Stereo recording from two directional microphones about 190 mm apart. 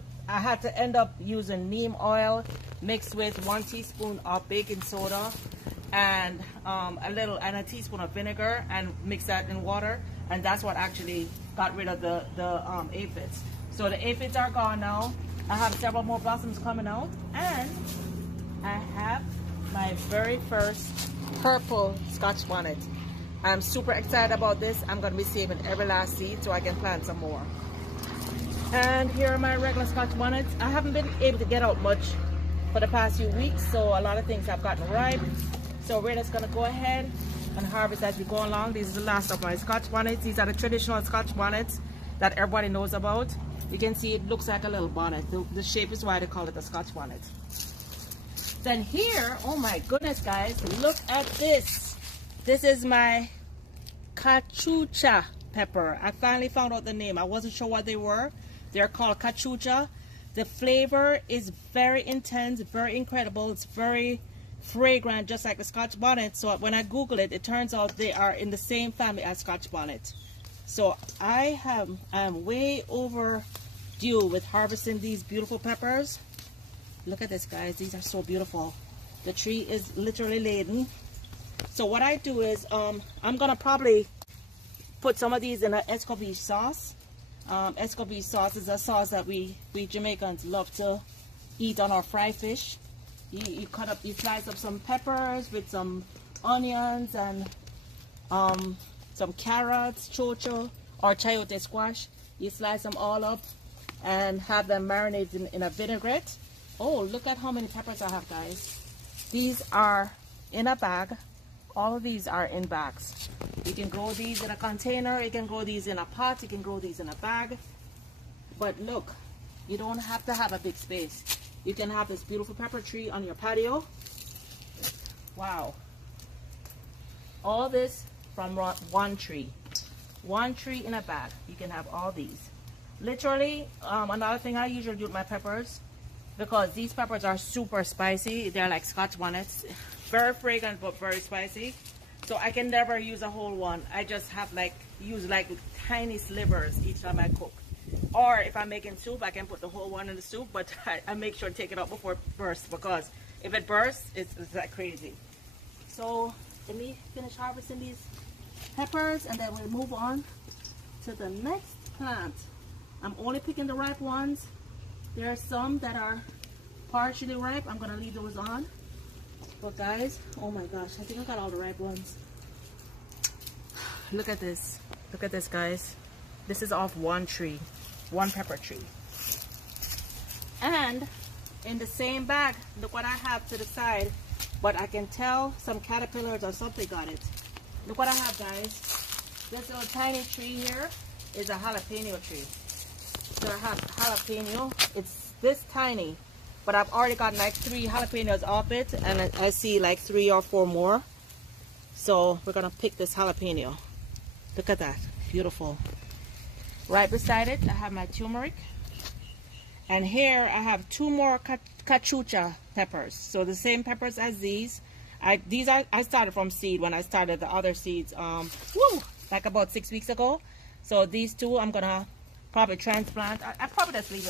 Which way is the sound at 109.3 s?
20° left (ahead or behind).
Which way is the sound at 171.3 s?
25° left (ahead or behind).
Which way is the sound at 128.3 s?
10° right (ahead or behind).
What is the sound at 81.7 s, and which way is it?
Speech, 35° left (ahead or behind).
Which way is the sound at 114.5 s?
15° left (ahead or behind).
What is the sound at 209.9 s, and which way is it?
A woman's voice, 40° right (ahead or behind).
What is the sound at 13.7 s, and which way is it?
A man's voice, 5° left (ahead or behind).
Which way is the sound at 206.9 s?
20° right (ahead or behind).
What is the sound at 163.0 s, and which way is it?
A woman's voice, 15° left (ahead or behind).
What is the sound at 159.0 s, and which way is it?
Speech, 15° left (ahead or behind).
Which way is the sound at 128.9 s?
Centre (ahead or behind).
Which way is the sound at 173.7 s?
15° left (ahead or behind).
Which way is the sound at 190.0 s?
30° right (ahead or behind).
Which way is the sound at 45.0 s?
25° left (ahead or behind).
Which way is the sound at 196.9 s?
10° right (ahead or behind).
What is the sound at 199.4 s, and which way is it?
Speech, 40° right (ahead or behind).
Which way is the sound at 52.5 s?
40° left (ahead or behind).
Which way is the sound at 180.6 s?
10° left (ahead or behind).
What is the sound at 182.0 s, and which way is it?
Speech, 10° left (ahead or behind).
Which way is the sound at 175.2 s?
10° left (ahead or behind).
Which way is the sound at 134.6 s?
Centre (ahead or behind).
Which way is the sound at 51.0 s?
25° left (ahead or behind).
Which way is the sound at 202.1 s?
35° right (ahead or behind).